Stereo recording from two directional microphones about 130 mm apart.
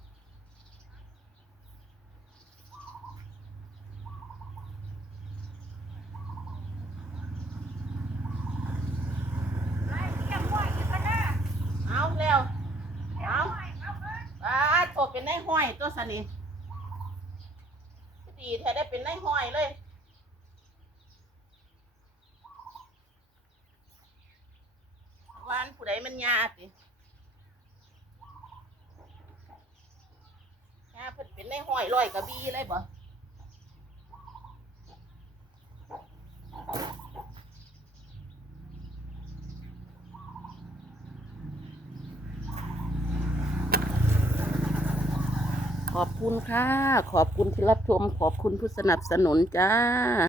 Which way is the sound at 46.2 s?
15° left (ahead or behind).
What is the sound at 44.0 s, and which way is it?
Vehicle, 15° right (ahead or behind).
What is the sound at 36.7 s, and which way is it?
Chicken, 35° right (ahead or behind).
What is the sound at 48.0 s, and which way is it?
Speech, 35° left (ahead or behind).